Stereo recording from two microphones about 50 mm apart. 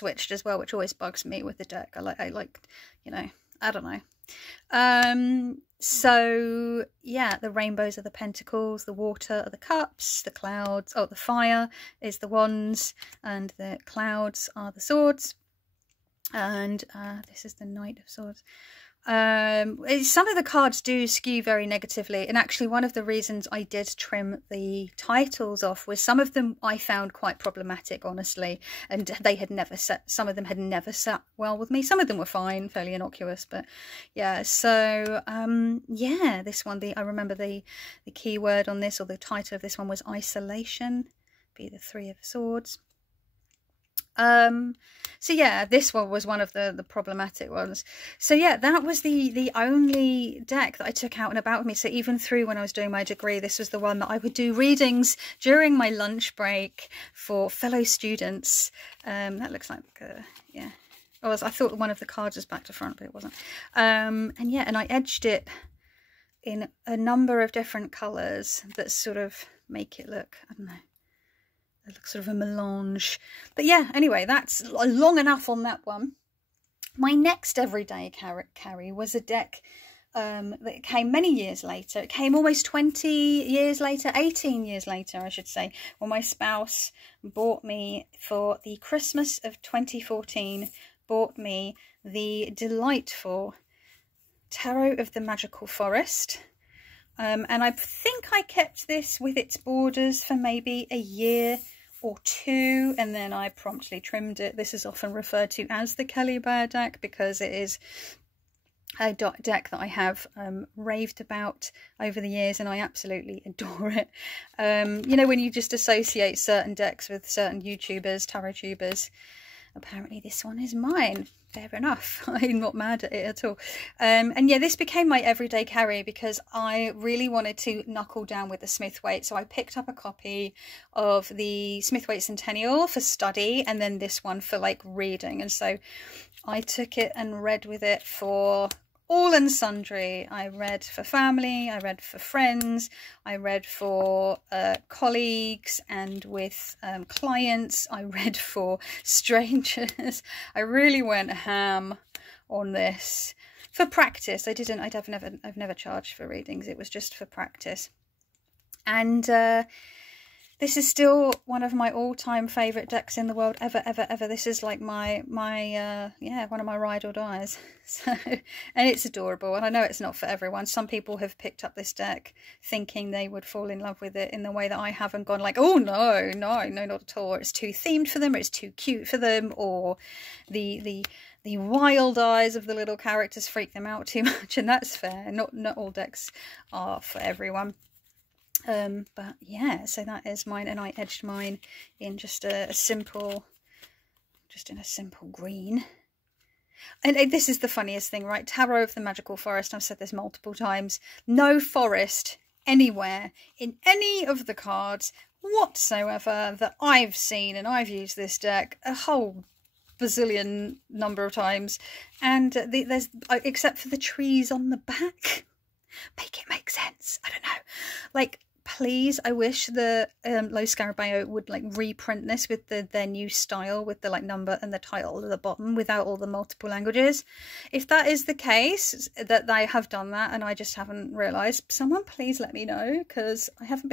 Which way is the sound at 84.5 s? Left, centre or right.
Centre.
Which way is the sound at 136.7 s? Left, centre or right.
Centre.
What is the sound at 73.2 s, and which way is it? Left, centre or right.
Speech, centre.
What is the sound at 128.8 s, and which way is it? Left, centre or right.
Speech, centre.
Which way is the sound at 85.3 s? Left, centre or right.
Centre.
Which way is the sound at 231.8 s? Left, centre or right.
Left.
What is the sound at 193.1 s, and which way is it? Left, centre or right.
Speech, centre.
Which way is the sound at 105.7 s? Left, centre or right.
Left.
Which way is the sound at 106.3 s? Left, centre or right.
Centre.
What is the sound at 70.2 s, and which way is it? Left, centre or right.
Speech, centre.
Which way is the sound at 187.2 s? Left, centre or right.
Centre.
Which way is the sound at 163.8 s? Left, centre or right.
Centre.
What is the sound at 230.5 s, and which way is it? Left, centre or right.
Speech, centre.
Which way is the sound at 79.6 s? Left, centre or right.
Right.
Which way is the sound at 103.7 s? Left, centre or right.
Left.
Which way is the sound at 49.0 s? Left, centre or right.
Centre.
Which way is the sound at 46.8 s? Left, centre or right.
Centre.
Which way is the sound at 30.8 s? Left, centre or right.
Centre.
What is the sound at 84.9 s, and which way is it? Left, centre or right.
Speech, centre.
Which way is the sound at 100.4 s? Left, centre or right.
Centre.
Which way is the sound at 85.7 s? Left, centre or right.
Left.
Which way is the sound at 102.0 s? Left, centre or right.
Centre.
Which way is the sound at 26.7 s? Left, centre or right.
Left.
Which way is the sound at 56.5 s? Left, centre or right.
Centre.